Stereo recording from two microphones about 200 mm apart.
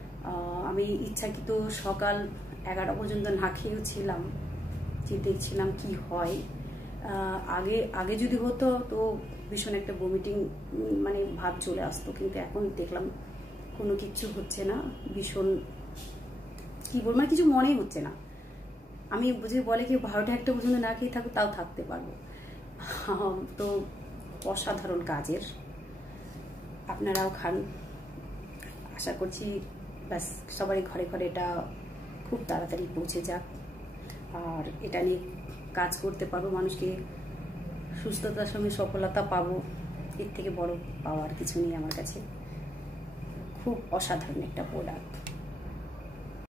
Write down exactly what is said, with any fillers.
আমি ইচ্ছাকৃত সকাল এগারোটা পর্যন্ত না খেয়েও ছিলাম, যে দেখছিলাম কি হয়। আগে আগে যদি হতো তো ভীষণ একটা ভমিটিং মানে ভাব চলে আসতো, কিন্তু এখন দেখলাম কোনো কিচ্ছু হচ্ছে না। ভীষণ কি বল মানে কিছু মনেই হচ্ছে না। আমি বুঝে বলে কি বারোটা একটা পর্যন্ত না খেয়ে থাকো তাও থাকতে পারবো। তো অসাধারণ কাজের, আপনারাও খান। আশা করছি ব্যাস সবারই ঘরে ঘরে এটা খুব তাড়াতাড়ি পৌঁছে যাক, আর এটা নিয়ে কাজ করতে পারবো, মানুষকে সুস্থতার সঙ্গে সফলতা পাবো। এর থেকে বড় পাওয়ার কিছু নেই আমার কাছে। খুব অসাধারণ একটা প্রোডাক্ট।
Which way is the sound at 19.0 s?
15° left (ahead or behind).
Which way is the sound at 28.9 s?
10° left (ahead or behind).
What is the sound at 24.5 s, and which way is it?
A woman's voice, 15° left (ahead or behind).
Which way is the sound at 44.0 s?
15° left (ahead or behind).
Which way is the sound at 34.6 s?
10° left (ahead or behind).